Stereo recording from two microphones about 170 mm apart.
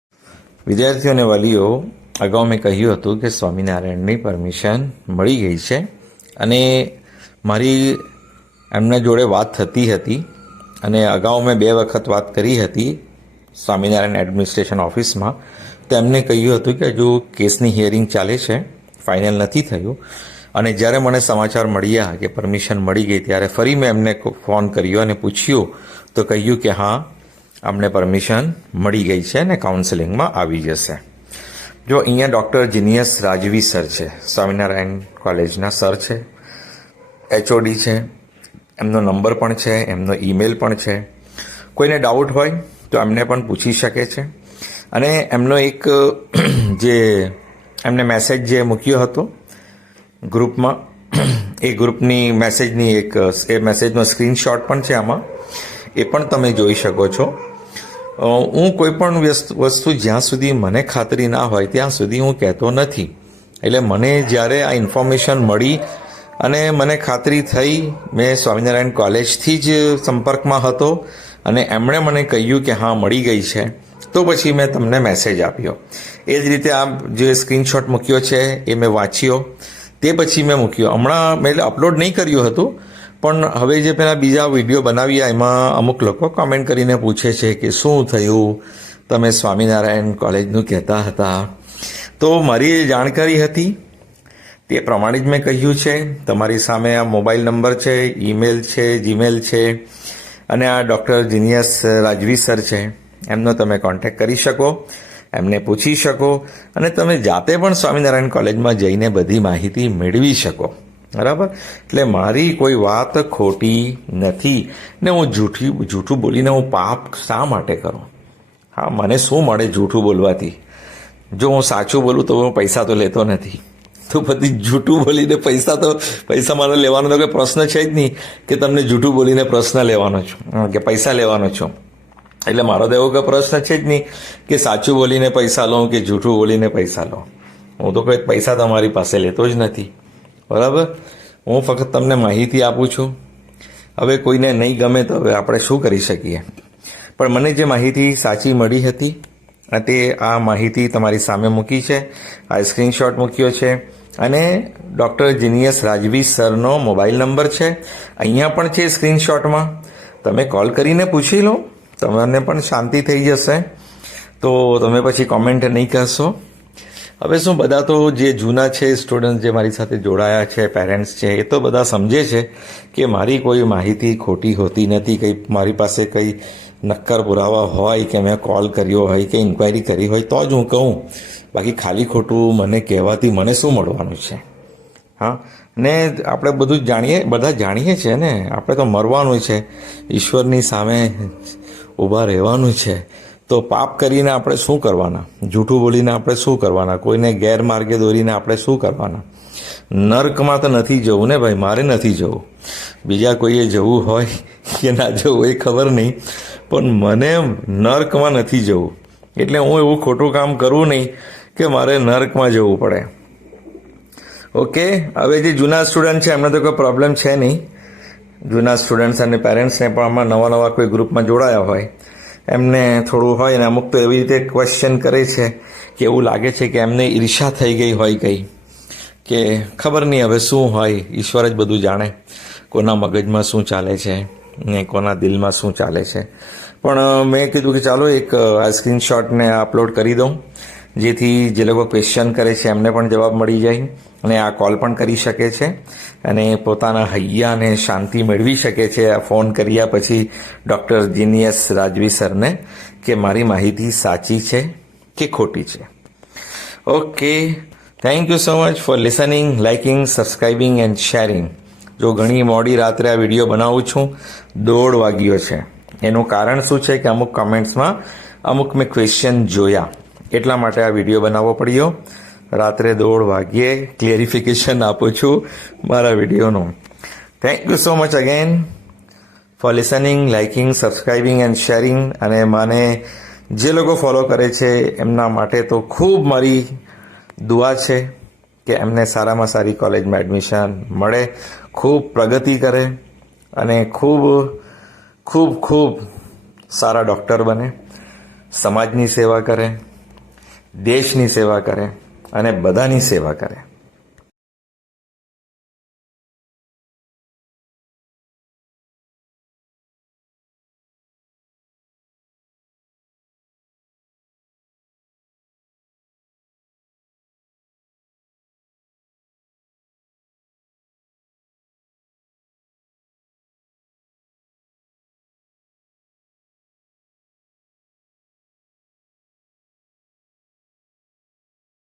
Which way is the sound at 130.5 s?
15° right (ahead or behind).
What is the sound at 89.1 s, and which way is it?
Speech, 5° right (ahead or behind).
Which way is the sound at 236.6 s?
10° left (ahead or behind).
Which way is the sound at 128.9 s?
10° right (ahead or behind).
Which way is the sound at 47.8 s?
Centre (ahead or behind).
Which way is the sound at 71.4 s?
20° right (ahead or behind).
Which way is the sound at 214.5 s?
10° left (ahead or behind).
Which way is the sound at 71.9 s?
5° right (ahead or behind).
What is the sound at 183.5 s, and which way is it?
A man's voice, 20° right (ahead or behind).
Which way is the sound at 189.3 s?
30° right (ahead or behind).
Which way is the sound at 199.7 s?
Centre (ahead or behind).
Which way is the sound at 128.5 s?
20° right (ahead or behind).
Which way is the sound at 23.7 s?
10° right (ahead or behind).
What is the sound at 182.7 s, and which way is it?
Speech, 50° right (ahead or behind).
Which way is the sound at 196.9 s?
35° right (ahead or behind).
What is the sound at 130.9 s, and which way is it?
A man's voice, 5° left (ahead or behind).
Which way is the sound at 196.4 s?
15° right (ahead or behind).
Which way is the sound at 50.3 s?
5° left (ahead or behind).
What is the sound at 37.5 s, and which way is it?
Speech, 10° left (ahead or behind).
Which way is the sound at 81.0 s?
5° left (ahead or behind).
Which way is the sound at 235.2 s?
10° left (ahead or behind).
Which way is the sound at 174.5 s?
35° right (ahead or behind).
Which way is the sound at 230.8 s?
Centre (ahead or behind).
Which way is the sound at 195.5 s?
50° right (ahead or behind).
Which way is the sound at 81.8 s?
Centre (ahead or behind).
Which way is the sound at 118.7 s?
15° right (ahead or behind).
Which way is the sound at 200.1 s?
10° left (ahead or behind).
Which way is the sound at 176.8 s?
20° right (ahead or behind).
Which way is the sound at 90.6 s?
Centre (ahead or behind).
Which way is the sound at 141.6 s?
25° right (ahead or behind).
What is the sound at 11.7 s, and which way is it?
Speech, 30° right (ahead or behind).